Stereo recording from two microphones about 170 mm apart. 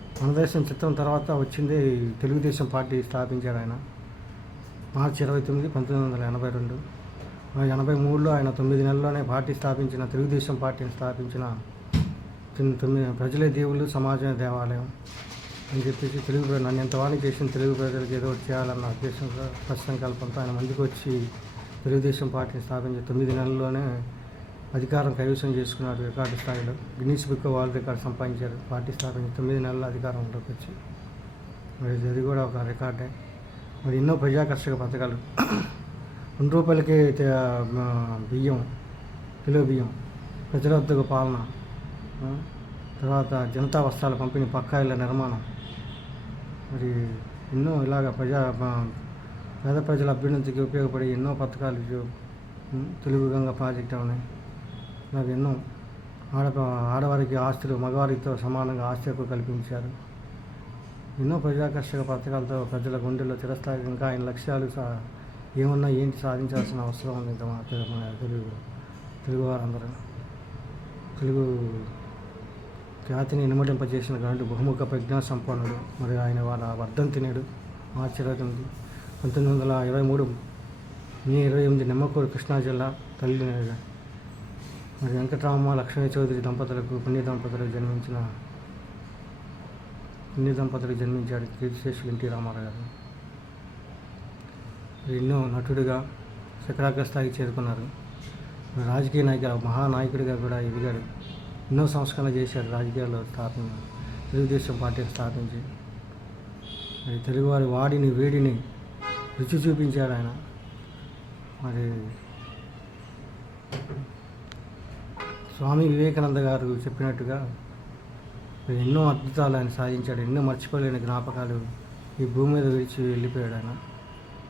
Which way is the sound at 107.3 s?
15° right (ahead or behind).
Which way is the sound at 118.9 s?
10° right (ahead or behind).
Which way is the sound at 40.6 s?
10° right (ahead or behind).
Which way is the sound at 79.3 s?
15° right (ahead or behind).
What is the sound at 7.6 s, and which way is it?
A man's voice, 10° right (ahead or behind).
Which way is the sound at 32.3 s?
15° right (ahead or behind).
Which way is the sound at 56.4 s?
10° right (ahead or behind).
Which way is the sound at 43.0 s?
10° right (ahead or behind).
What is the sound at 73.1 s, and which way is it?
Speech, 10° right (ahead or behind).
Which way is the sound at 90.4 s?
10° right (ahead or behind).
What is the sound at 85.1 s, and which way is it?
A man's voice, 15° right (ahead or behind).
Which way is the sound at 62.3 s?
10° right (ahead or behind).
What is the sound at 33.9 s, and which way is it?
Speech, 10° right (ahead or behind).